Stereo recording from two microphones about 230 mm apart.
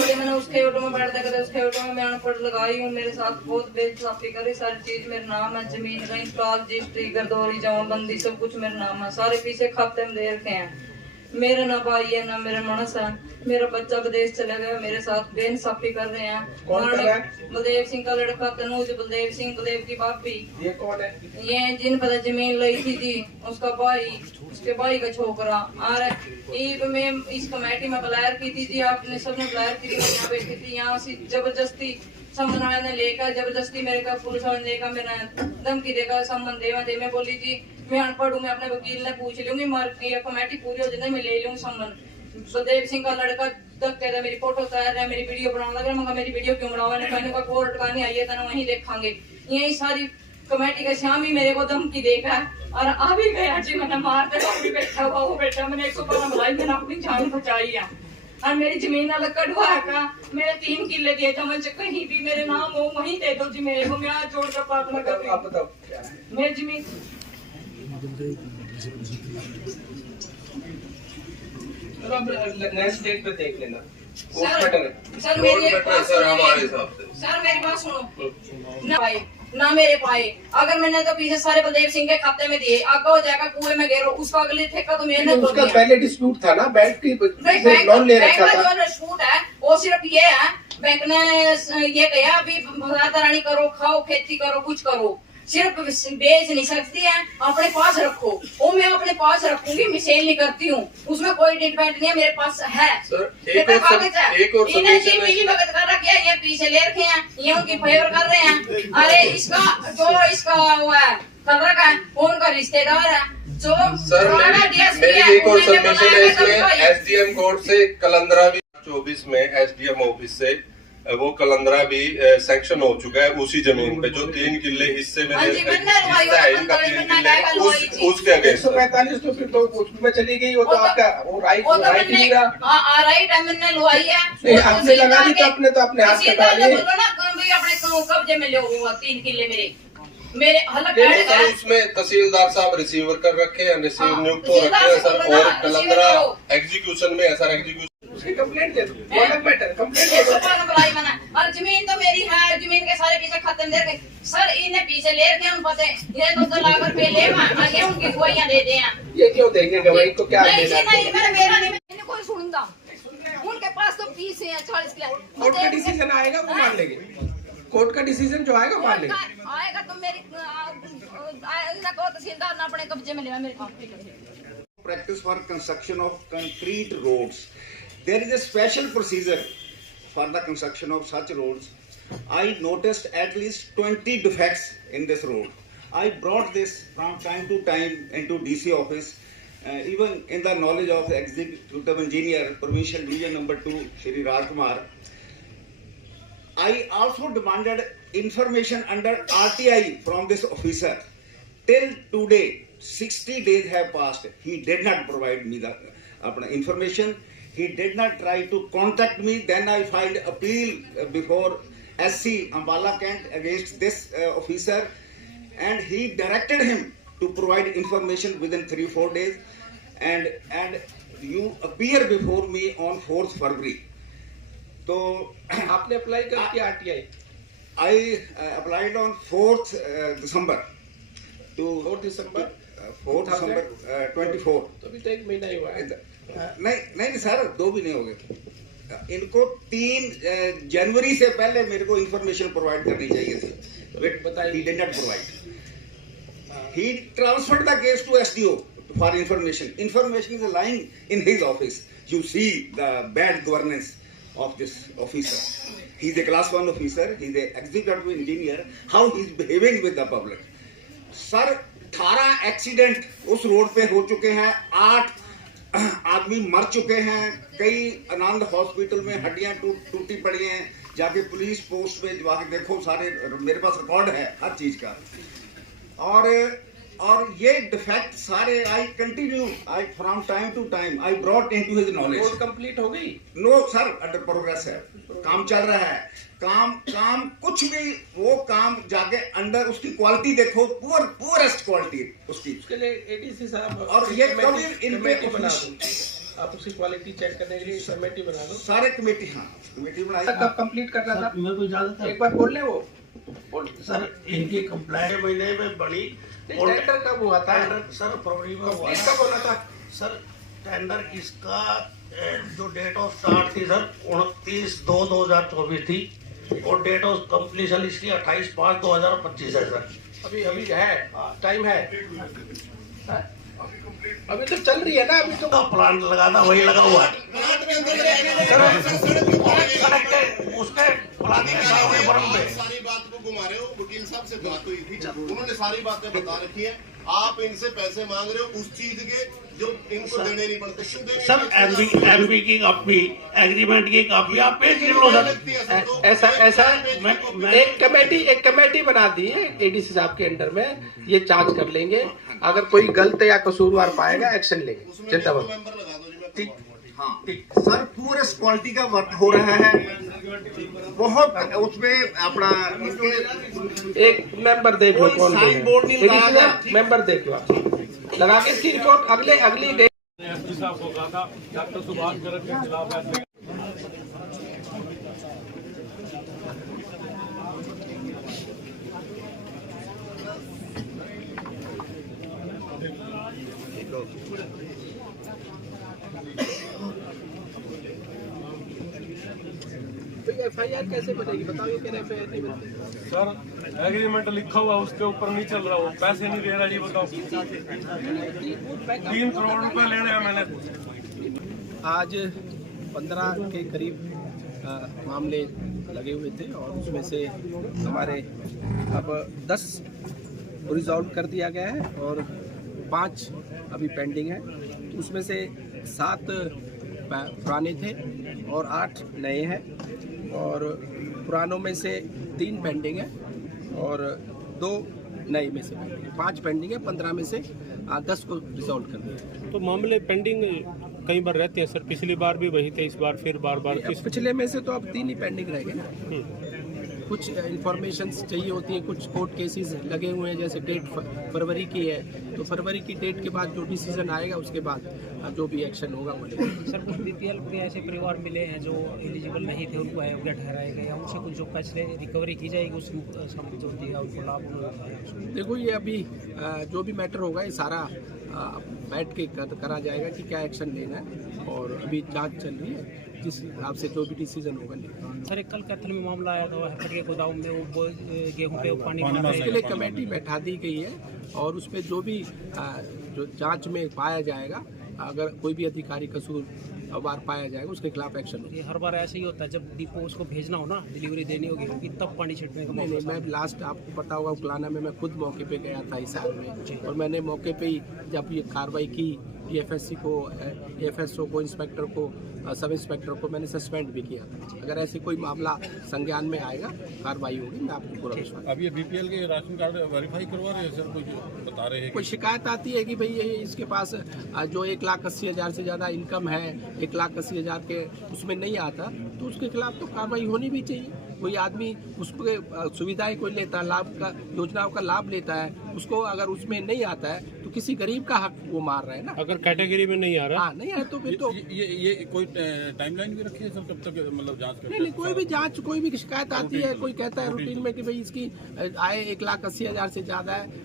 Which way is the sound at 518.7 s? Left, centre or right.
Right.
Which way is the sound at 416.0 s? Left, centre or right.
Right.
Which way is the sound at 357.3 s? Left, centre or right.
Centre.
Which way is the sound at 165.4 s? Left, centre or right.
Right.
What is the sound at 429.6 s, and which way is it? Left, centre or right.
Speech, right.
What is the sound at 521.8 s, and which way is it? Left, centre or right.
A man's voice, right.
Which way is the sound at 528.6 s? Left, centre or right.
Right.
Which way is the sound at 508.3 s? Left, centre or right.
Right.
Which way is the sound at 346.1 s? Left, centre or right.
Right.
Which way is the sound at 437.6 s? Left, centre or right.
Right.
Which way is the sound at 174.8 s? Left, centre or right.
Right.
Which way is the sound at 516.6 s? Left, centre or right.
Right.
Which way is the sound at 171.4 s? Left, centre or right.
Centre.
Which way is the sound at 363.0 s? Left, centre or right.
Centre.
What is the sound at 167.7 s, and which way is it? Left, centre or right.
Speech, right.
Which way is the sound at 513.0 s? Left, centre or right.
Right.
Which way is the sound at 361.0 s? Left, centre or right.
Centre.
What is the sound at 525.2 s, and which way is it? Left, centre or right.
Speech, right.